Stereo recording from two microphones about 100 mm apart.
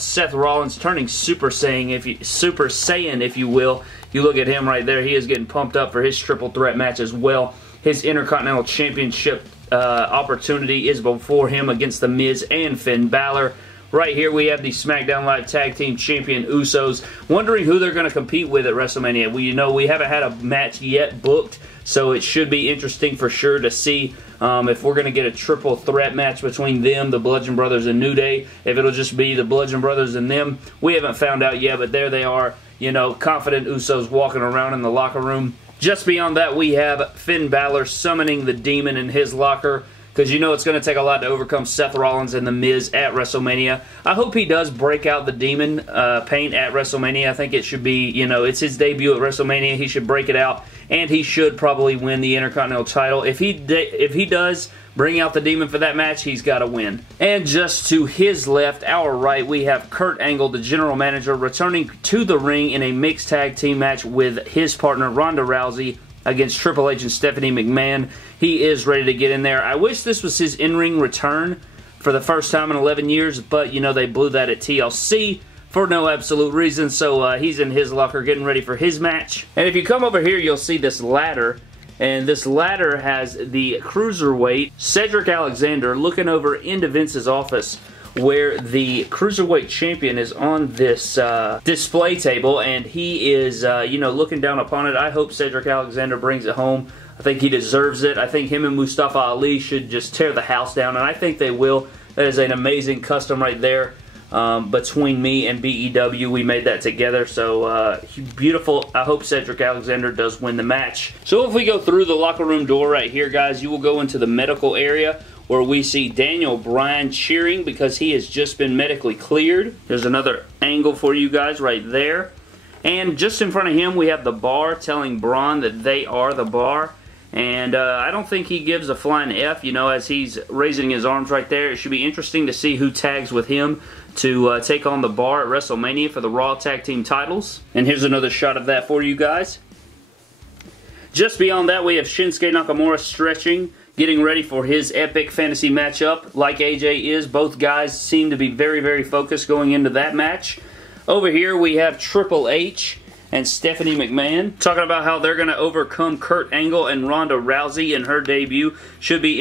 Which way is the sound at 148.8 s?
10° right (ahead or behind).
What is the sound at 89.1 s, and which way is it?
Speech, 15° right (ahead or behind).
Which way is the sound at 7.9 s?
20° right (ahead or behind).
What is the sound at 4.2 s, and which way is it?
A man's voice, 40° right (ahead or behind).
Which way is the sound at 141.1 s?
15° right (ahead or behind).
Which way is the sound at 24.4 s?
35° right (ahead or behind).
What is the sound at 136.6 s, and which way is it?
Speech, 15° right (ahead or behind).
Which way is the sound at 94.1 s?
25° right (ahead or behind).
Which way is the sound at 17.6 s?
20° right (ahead or behind).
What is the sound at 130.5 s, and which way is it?
Speech, 25° right (ahead or behind).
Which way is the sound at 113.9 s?
10° right (ahead or behind).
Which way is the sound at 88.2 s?
35° right (ahead or behind).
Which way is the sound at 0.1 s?
25° right (ahead or behind).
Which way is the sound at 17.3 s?
30° right (ahead or behind).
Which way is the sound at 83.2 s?
15° right (ahead or behind).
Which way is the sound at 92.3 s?
40° right (ahead or behind).